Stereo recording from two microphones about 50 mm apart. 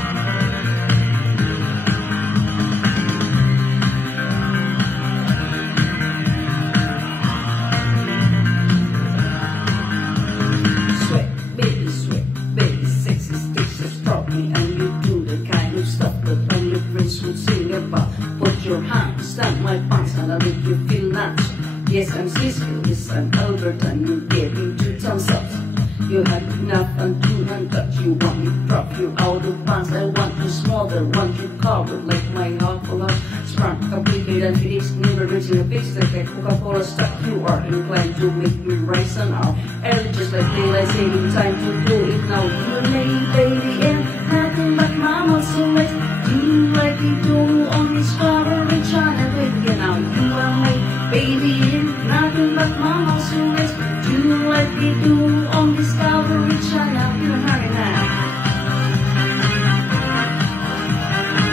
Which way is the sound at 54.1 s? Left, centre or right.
Left.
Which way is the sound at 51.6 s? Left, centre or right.
Left.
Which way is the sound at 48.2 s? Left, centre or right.
Left.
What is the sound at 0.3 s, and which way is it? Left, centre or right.
Music, left.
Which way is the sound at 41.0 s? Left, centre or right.
Left.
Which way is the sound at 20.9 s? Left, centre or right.
Left.